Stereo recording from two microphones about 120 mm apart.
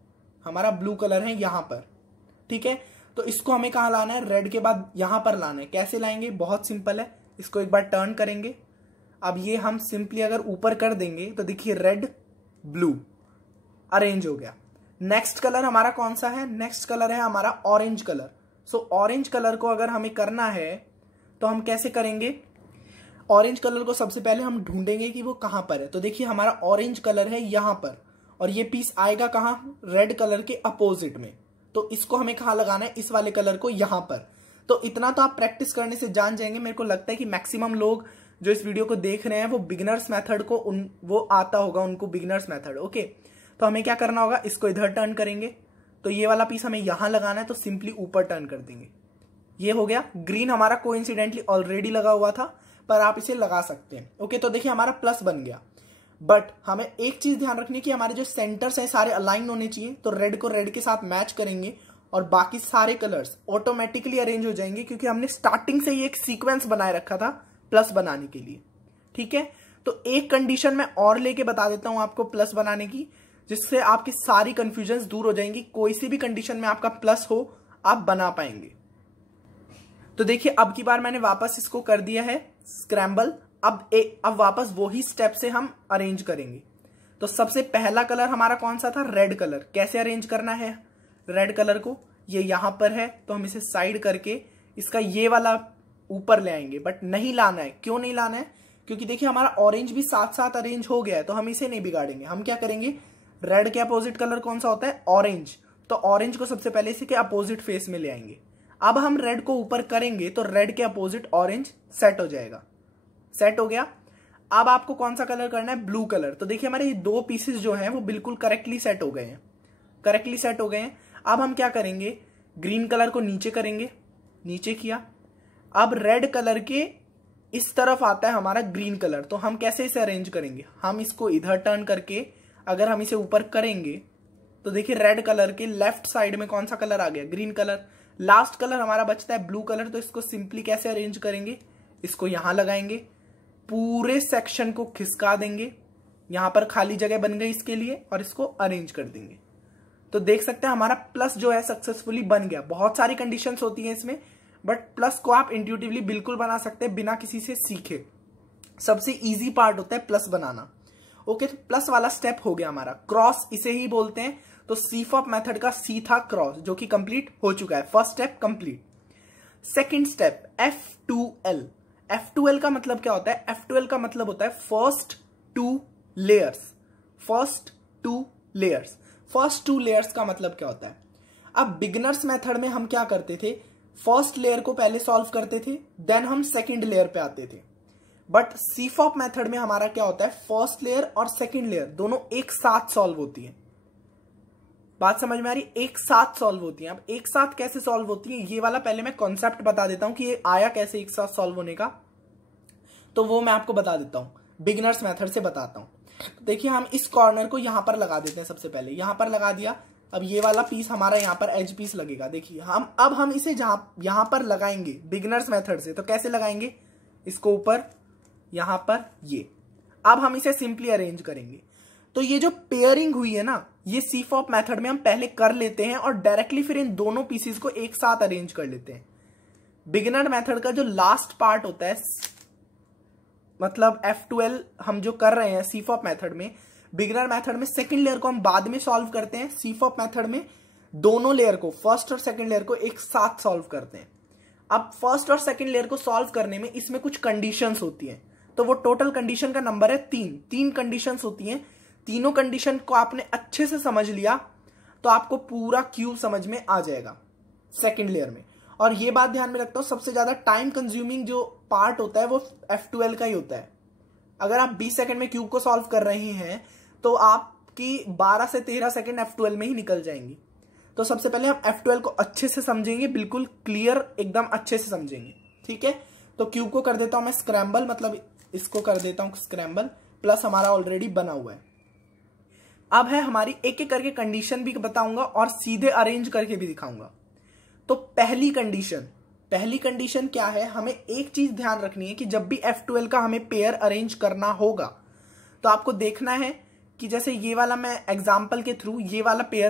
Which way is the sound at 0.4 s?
50° right (ahead or behind).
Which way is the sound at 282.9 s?
15° right (ahead or behind).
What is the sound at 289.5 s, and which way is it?
Speech, 50° right (ahead or behind).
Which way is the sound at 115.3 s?
15° right (ahead or behind).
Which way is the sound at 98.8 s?
50° right (ahead or behind).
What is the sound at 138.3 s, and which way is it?
Speech, 10° right (ahead or behind).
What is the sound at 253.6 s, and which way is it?
A woman's voice, 10° right (ahead or behind).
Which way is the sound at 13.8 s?
25° right (ahead or behind).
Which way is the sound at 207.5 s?
45° right (ahead or behind).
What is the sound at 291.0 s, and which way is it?
A woman's voice, 15° right (ahead or behind).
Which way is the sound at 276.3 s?
55° right (ahead or behind).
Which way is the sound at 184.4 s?
40° right (ahead or behind).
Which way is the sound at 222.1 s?
55° right (ahead or behind).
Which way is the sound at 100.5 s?
25° right (ahead or behind).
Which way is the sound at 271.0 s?
45° right (ahead or behind).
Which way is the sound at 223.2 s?
20° right (ahead or behind).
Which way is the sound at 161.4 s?
30° right (ahead or behind).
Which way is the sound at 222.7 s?
35° right (ahead or behind).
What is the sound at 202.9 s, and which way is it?
Speech, 55° right (ahead or behind).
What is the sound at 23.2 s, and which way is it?
Speech, 45° right (ahead or behind).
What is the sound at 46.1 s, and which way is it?
Speech, 20° right (ahead or behind).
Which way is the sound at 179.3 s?
40° right (ahead or behind).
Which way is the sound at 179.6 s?
55° right (ahead or behind).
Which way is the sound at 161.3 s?
35° right (ahead or behind).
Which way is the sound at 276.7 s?
45° right (ahead or behind).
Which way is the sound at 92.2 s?
15° right (ahead or behind).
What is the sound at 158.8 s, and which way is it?
Speech, 25° right (ahead or behind).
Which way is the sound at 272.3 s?
20° right (ahead or behind).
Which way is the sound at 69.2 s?
15° right (ahead or behind).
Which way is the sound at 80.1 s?
10° right (ahead or behind).